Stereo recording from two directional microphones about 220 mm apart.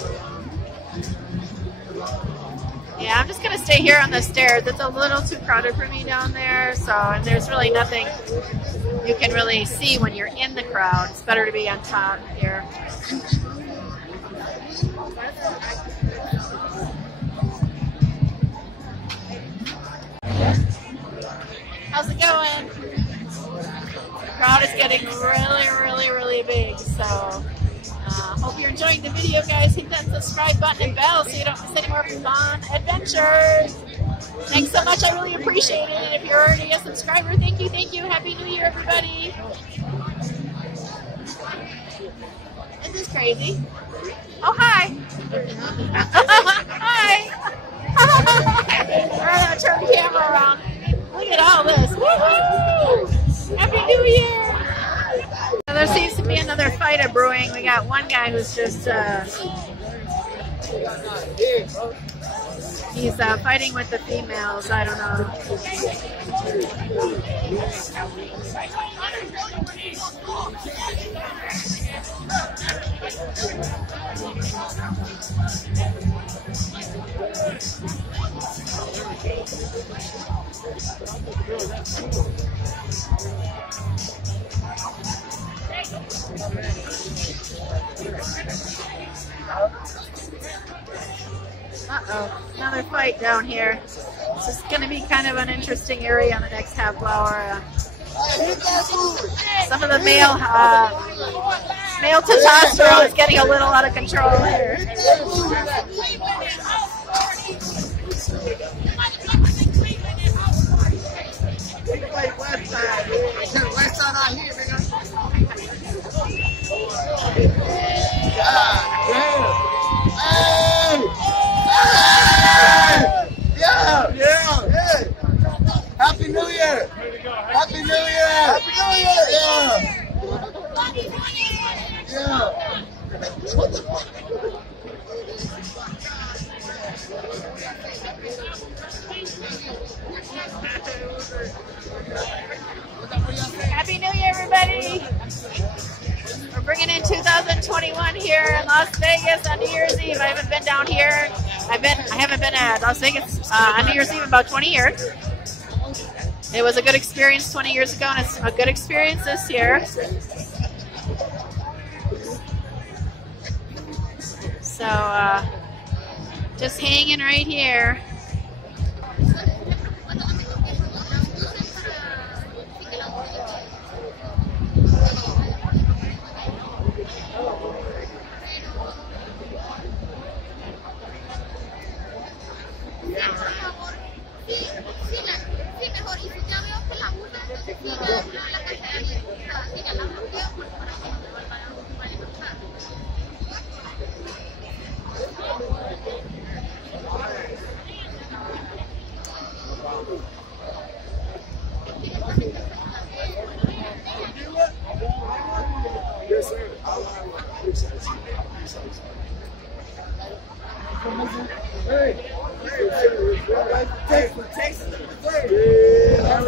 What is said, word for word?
Yeah, I'm just gonna stay here on the stairs. It's a little too crowded for me down there, so, and there's really nothing you can really see when you're in the crowd. It's better to be on top here. How's it going? The crowd is getting really, really, really big, so Uh, hope you're enjoying the video, guys. Hit that subscribe button and bell so you don't miss any more fun adventures. Thanks so much. I really appreciate it. And if you're already a subscriber, thank you, thank you. Happy New Year, everybody. This is crazy. Oh, hi. Hi. Alright, I'll turn the camera around. Look at all this. Woohoo! Happy New Year. There seems to be another fight brewing. We got one guy who's just uh, he's uh, fighting with the females. I don't know. Uh-oh, another fight down here. This is going to be kind of an interesting area in the next half hour. Uh, some of the male uh, male testosterone is getting a little out of control here. Yeah, yeah, yeah. Happy New Year! Happy New Year! Happy New Year! Yeah. Yeah. Happy New Year, everybody! We're bringing in two thousand twenty-one here in Las Vegas on New Year's Eve. I haven't been down here. I've been. I haven't been at Las Vegas uh, on New Year's Eve in about twenty years. It was a good experience twenty years ago, and it's a good experience this year. So, uh, just hanging right here. Hey, hey, hey, hey, hey, hey, hey, hey, hey, hey,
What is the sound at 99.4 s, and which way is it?
Speech, 10° right (ahead or behind).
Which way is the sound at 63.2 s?
5° right (ahead or behind).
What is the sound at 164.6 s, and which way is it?
Music, centre (ahead or behind).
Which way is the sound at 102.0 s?
5° right (ahead or behind).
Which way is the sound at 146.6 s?
5° right (ahead or behind).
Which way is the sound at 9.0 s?
Centre (ahead or behind).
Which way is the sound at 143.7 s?
10° right (ahead or behind).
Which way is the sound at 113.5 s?
15° right (ahead or behind).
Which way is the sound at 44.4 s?
5° right (ahead or behind).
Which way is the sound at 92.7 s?
5° right (ahead or behind).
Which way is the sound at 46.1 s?
Centre (ahead or behind).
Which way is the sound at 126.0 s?
Centre (ahead or behind).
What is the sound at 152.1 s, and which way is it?
Speech, 5° right (ahead or behind).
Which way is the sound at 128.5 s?
15° left (ahead or behind).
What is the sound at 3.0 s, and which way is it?
A woman's voice, centre (ahead or behind).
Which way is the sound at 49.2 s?
15° right (ahead or behind).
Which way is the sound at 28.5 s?
20° right (ahead or behind).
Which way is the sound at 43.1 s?
25° right (ahead or behind).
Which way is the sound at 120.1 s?
Centre (ahead or behind).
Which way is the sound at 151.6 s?
5° right (ahead or behind).